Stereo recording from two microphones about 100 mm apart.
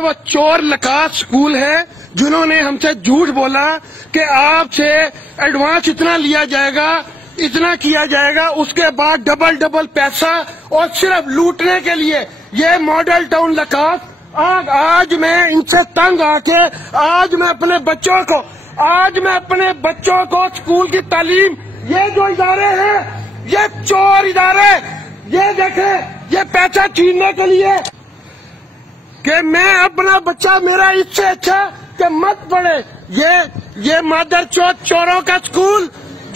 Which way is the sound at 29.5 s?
Centre (ahead or behind).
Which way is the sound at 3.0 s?
15° right (ahead or behind).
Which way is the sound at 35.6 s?
Centre (ahead or behind).